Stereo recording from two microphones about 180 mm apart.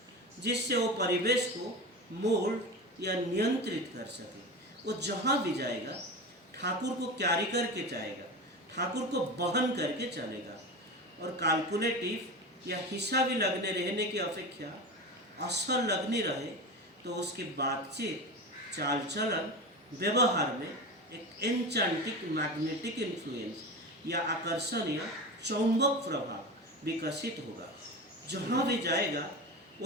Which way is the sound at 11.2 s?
65° right (ahead or behind).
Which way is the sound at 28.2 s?
70° right (ahead or behind).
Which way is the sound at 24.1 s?
70° right (ahead or behind).